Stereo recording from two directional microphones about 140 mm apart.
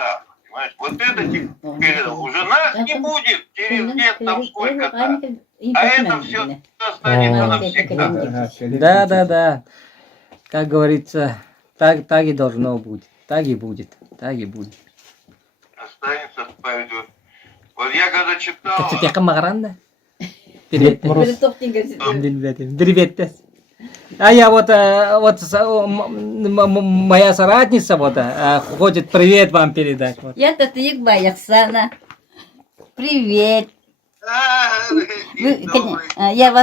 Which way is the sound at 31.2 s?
75° right (ahead or behind).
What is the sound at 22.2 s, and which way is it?
Speech, 25° right (ahead or behind).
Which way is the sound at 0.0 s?
15° left (ahead or behind).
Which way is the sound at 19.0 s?
20° right (ahead or behind).